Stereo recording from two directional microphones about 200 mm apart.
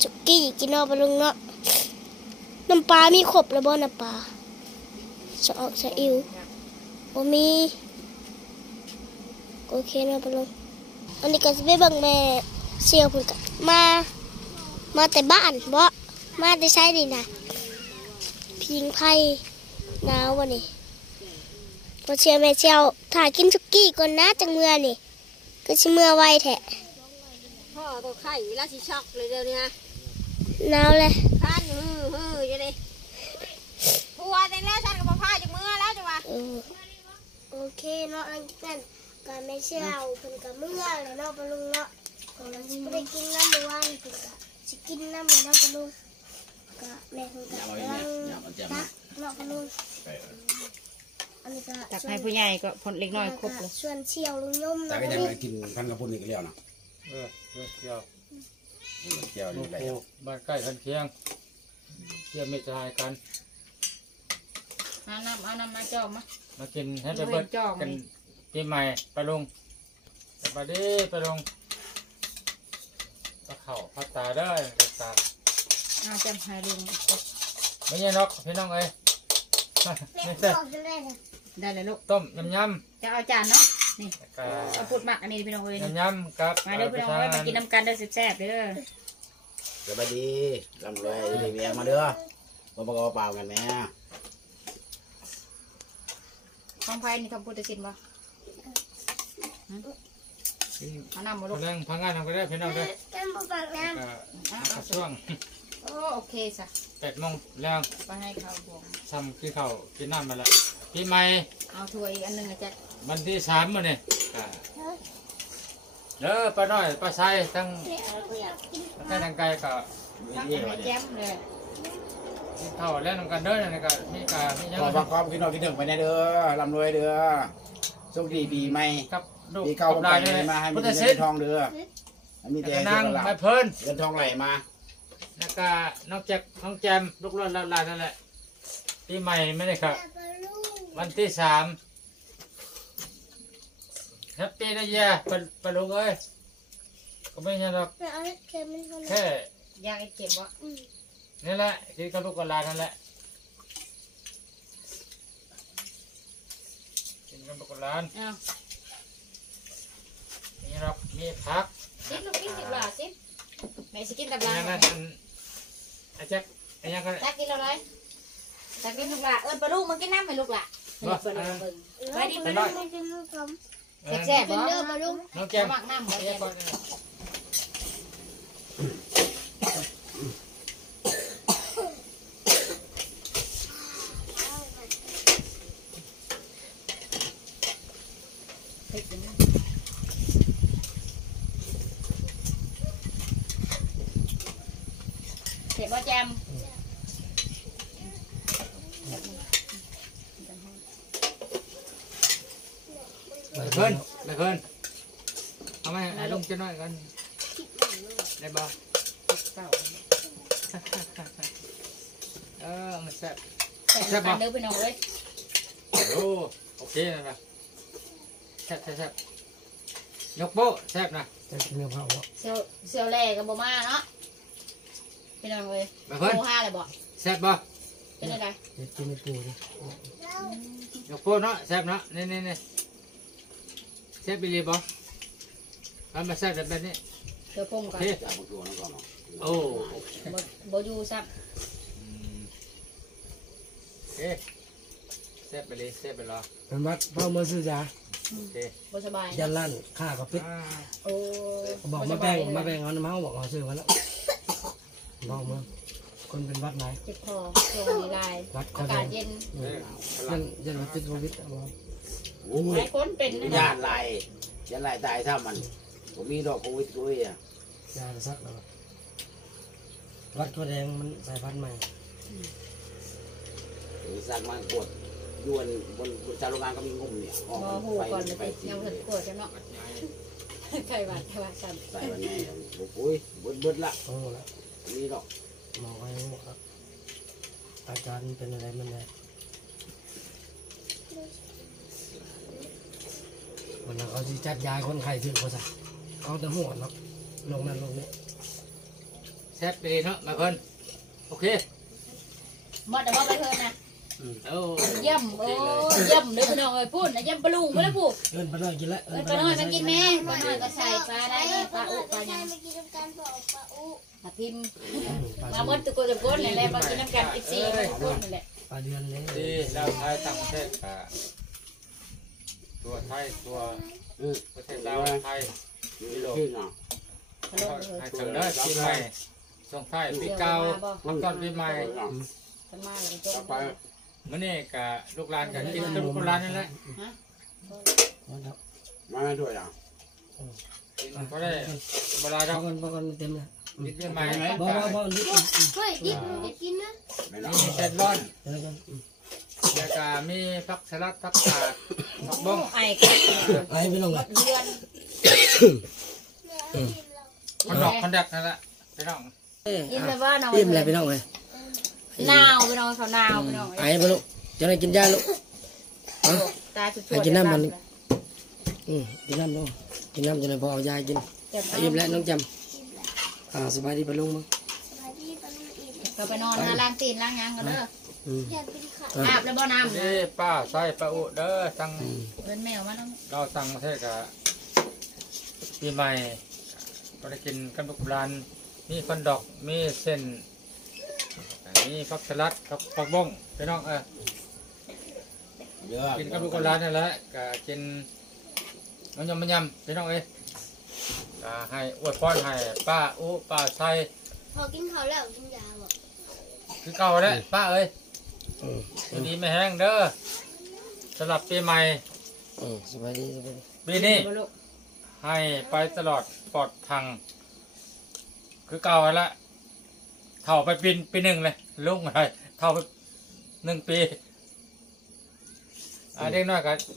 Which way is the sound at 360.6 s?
10° left (ahead or behind).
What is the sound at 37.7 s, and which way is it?
Speech, centre (ahead or behind).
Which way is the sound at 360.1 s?
15° right (ahead or behind).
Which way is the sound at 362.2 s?
20° right (ahead or behind).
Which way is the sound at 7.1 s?
5° left (ahead or behind).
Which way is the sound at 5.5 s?
Centre (ahead or behind).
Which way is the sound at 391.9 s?
5° right (ahead or behind).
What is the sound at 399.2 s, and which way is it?
Speech, 20° left (ahead or behind).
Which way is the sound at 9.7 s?
5° left (ahead or behind).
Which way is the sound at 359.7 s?
5° left (ahead or behind).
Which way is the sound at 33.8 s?
5° left (ahead or behind).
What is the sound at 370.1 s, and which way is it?
Speech, 25° left (ahead or behind).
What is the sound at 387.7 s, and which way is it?
Speech, 10° right (ahead or behind).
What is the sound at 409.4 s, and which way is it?
Speech, centre (ahead or behind).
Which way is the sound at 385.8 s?
15° right (ahead or behind).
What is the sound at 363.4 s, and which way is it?
Speech, centre (ahead or behind).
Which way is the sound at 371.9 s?
5° left (ahead or behind).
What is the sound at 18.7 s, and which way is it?
A woman's voice, 10° left (ahead or behind).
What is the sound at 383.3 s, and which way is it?
Speech, 20° right (ahead or behind).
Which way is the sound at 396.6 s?
20° left (ahead or behind).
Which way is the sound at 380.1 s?
5° left (ahead or behind).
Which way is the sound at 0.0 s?
Centre (ahead or behind).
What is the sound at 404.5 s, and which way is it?
A woman's voice, 40° right (ahead or behind).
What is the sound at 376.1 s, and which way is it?
A child's voice, 35° right (ahead or behind).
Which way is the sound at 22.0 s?
Centre (ahead or behind).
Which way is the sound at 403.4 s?
5° right (ahead or behind).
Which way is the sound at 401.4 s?
Centre (ahead or behind).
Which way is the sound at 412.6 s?
25° left (ahead or behind).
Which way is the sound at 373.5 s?
10° left (ahead or behind).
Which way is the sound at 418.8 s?
5° right (ahead or behind).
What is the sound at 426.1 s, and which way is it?
Speech, 5° right (ahead or behind).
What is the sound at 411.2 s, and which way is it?
Speech, 5° right (ahead or behind).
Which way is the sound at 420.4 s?
5° right (ahead or behind).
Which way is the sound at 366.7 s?
5° left (ahead or behind).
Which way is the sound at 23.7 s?
5° left (ahead or behind).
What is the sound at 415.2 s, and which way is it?
Speech, 10° right (ahead or behind).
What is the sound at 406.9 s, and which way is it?
Speech, 5° right (ahead or behind).